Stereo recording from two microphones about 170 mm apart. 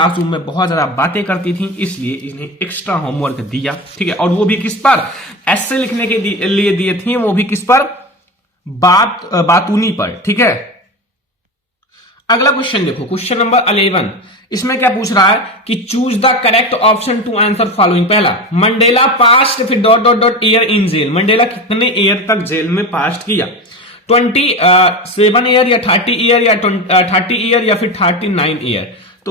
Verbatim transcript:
Classroom में बहुत ज्यादा बातें करती थी, इसलिए इन्हें एक्स्ट्रा होमवर्क दिया। ठीक है, और वो भी किस पर? ऐसे लिखने के लिए दिए थे, वो भी किस पर? बात बातूनी पर। ठीक है, अगला क्वेश्चन देखो, क्वेश्चन नंबर इलेवन। इसमें क्या पूछ रहा है कि choose the correct option to answer following. पहला, मंडेला पास्ट, फिर dot dot dot year in jail. Mandela कितने ईयर तक जेल में पास्ट किया? ट्वेंटी सेवन ईयर या थर्टी ईयर या थर्टी ईयर या फिर थर्टी नाइन ईयर।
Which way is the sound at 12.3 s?
20° left (ahead or behind).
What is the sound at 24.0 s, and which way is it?
Speech, 40° left (ahead or behind).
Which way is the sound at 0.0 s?
30° left (ahead or behind).